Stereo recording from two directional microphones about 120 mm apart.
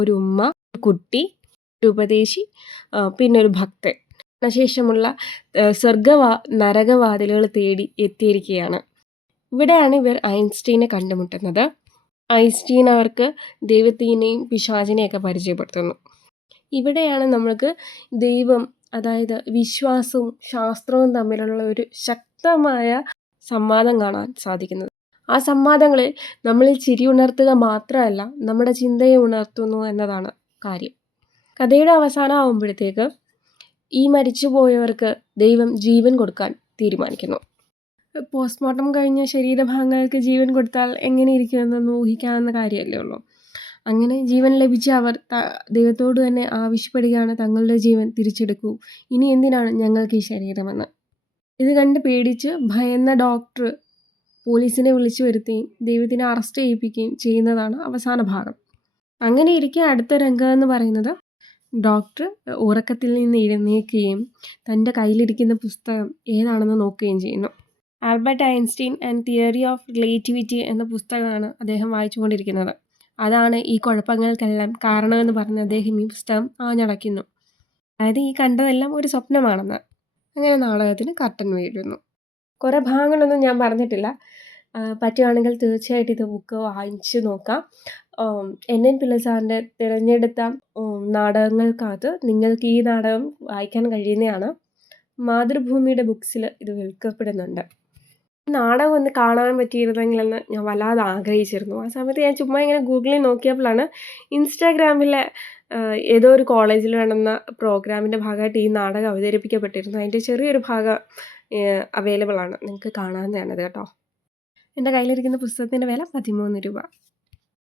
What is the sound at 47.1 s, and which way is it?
Speech, 30° left (ahead or behind).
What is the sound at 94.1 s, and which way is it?
Speech, 25° left (ahead or behind).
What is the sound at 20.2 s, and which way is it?
Speech, 25° left (ahead or behind).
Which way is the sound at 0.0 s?
45° left (ahead or behind).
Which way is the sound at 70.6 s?
55° left (ahead or behind).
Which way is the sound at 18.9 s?
40° left (ahead or behind).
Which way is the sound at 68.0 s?
60° left (ahead or behind).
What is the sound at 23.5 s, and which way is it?
A woman's voice, 40° left (ahead or behind).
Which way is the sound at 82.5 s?
25° left (ahead or behind).